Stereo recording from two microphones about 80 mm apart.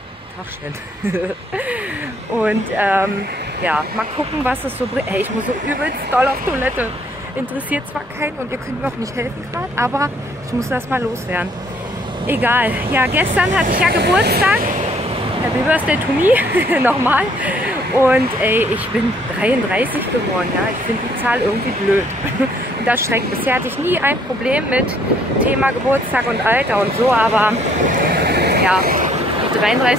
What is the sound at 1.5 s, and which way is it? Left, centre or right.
Speech, centre.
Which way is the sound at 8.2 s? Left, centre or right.
Right.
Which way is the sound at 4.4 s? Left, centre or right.
Right.